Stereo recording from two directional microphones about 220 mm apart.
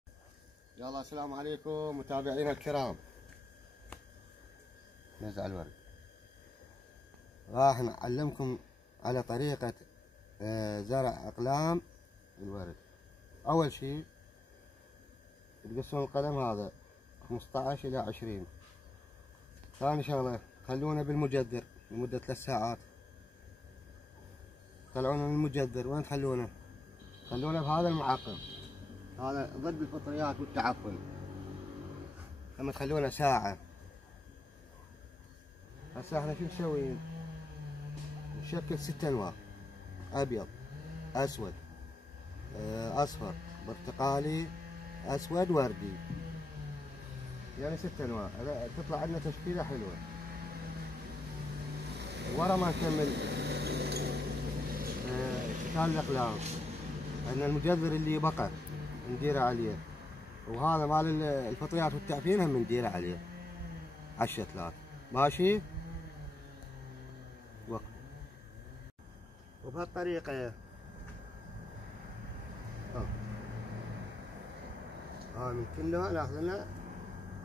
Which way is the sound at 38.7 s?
15° left (ahead or behind).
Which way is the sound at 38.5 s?
10° left (ahead or behind).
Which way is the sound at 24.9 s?
10° left (ahead or behind).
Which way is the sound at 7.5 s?
15° left (ahead or behind).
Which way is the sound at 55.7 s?
10° left (ahead or behind).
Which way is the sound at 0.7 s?
20° right (ahead or behind).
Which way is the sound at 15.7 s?
10° left (ahead or behind).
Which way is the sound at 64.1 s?
10° left (ahead or behind).